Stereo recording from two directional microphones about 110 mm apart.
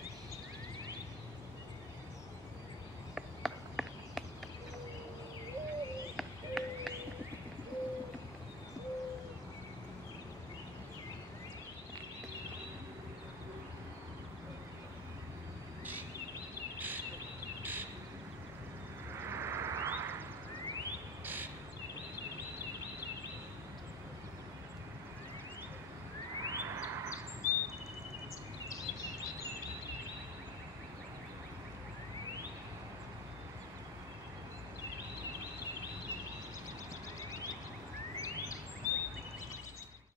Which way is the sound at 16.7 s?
15° right (ahead or behind).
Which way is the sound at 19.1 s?
25° right (ahead or behind).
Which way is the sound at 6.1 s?
Centre (ahead or behind).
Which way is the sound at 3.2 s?
Centre (ahead or behind).